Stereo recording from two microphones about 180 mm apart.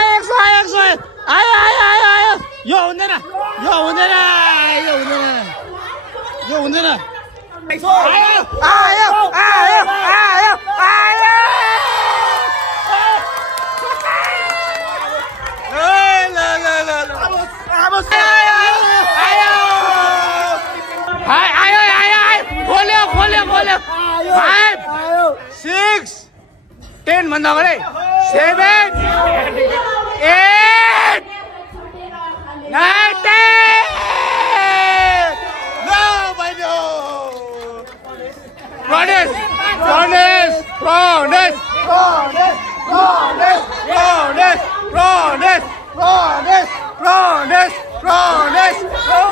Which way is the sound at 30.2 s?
Centre (ahead or behind).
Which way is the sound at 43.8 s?
Centre (ahead or behind).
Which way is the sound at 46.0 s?
25° right (ahead or behind).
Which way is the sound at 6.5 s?
40° right (ahead or behind).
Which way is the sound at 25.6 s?
5° left (ahead or behind).